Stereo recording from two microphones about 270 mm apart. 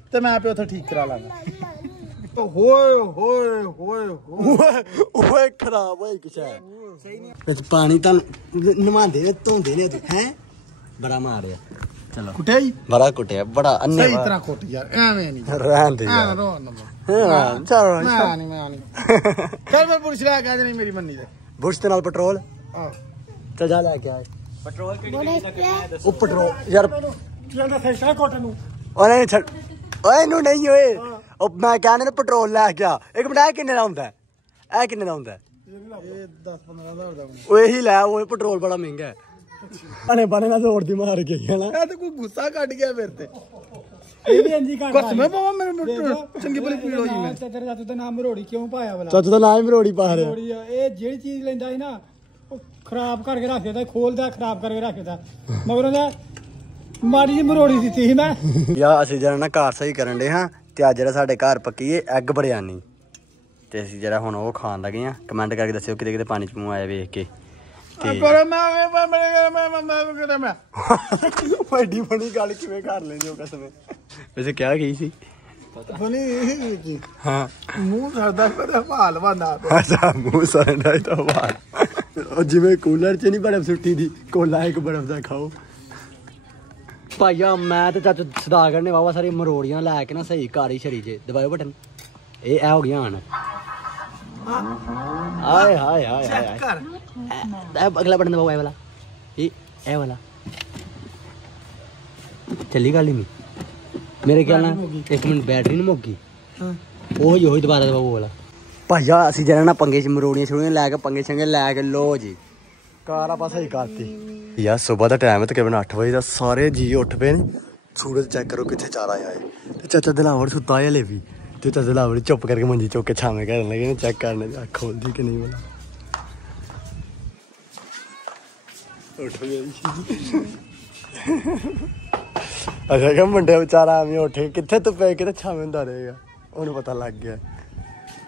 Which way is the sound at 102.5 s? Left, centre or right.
Centre.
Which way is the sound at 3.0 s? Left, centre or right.
Left.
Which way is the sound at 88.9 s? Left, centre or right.
Left.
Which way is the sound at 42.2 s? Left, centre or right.
Centre.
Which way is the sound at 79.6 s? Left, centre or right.
Centre.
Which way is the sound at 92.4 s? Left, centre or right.
Centre.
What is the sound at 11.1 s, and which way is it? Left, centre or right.
Speech, left.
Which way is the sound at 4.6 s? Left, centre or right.
Right.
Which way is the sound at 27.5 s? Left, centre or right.
Right.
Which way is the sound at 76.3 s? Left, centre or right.
Centre.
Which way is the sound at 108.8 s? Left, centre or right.
Centre.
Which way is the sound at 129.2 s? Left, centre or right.
Centre.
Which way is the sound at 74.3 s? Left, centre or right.
Centre.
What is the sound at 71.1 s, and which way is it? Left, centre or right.
Speech, left.